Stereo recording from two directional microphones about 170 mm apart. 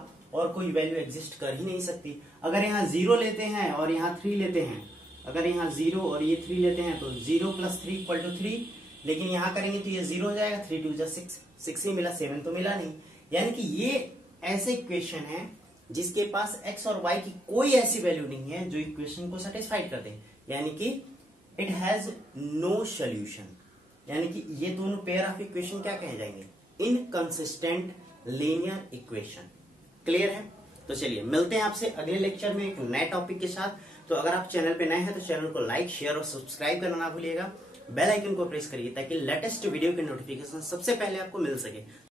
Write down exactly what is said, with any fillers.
और कोई value exist कर ही नहीं सकती। अगर यहाँ जीरो लेते हैं और यहाँ थ्री लेते हैं, अगर यहाँ जीरो और ये थ्री लेते हैं तो zero plus three equal to three, लेकिन यहाँ करेंगे तो ये जीरो हो जाएगा, थ्री टू जा सिक्स, सिक्स ही मिला, सेवन तो मिला नहीं। यानी कि ये ऐसे इक्वेशन है जिसके पास एक्स और वाई की कोई ऐसी वैल्यू नहीं है जो इक्वेशन को सेटिस्फाइड कर दे, यानी कि इट हैज नो सोल्यूशन। यानी कि ये दोनों पेयर ऑफ इक्वेशन क्या कहे जाएंगे? Inconsistent linear equation. क्लियर है? तो चलिए मिलते हैं आपसे अगले लेक्चर में एक नए टॉपिक के साथ। तो अगर आप चैनल पे नए हैं तो चैनल को लाइक, शेयर और सब्सक्राइब करना ना भूलिएगा। बेल आइकन को प्रेस करिए ताकि लेटेस्ट वीडियो की नोटिफिकेशन सबसे पहले आपको मिल सके।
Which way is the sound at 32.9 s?
5° left (ahead or behind).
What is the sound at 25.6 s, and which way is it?
Speech, 15° right (ahead or behind).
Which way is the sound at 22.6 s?
15° right (ahead or behind).